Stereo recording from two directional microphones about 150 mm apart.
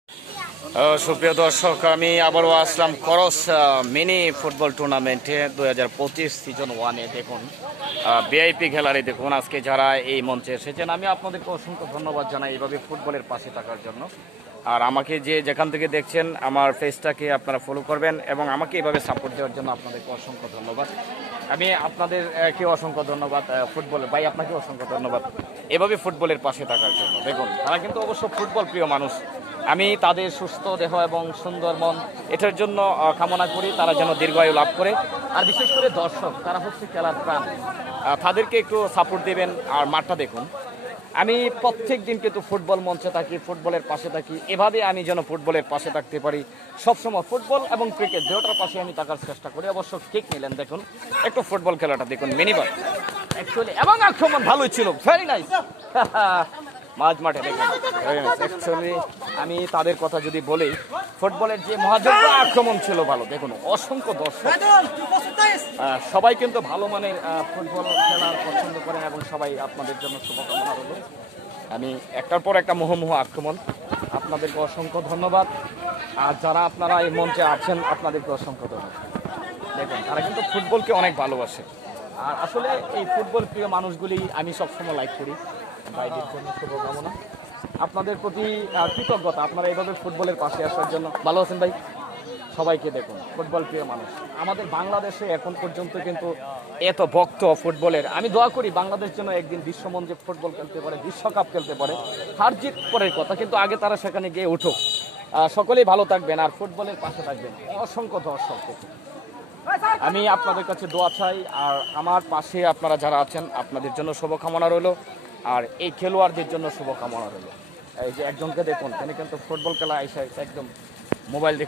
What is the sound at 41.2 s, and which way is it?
A man's voice, 10° left (ahead or behind).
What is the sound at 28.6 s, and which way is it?
A man's voice, 5° right (ahead or behind).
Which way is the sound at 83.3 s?
30° right (ahead or behind).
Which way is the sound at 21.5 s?
30° right (ahead or behind).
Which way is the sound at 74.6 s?
35° right (ahead or behind).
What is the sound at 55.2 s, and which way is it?
A man's voice, 5° right (ahead or behind).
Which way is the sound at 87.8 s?
30° right (ahead or behind).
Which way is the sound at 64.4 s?
90° left.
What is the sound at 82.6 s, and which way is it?
Speech, 10° right (ahead or behind).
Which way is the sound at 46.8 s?
15° left (ahead or behind).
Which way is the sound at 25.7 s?
5° right (ahead or behind).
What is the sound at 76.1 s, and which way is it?
Speech, 40° right (ahead or behind).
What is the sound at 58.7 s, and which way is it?
A man's voice, 15° right (ahead or behind).